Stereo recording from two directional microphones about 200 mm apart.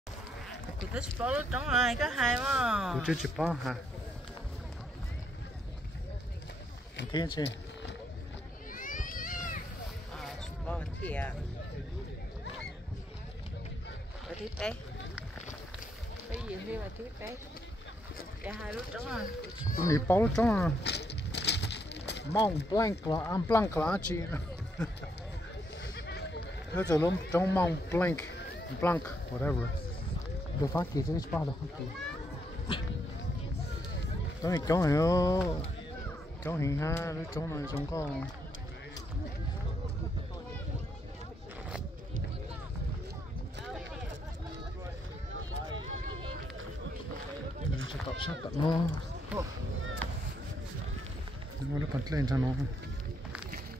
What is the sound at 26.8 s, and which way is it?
Speech, 15° left (ahead or behind).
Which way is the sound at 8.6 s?
40° left (ahead or behind).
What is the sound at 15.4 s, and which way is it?
Run, 35° left (ahead or behind).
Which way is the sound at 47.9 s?
25° left (ahead or behind).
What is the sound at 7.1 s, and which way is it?
Speech, 20° left (ahead or behind).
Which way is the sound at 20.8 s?
55° left (ahead or behind).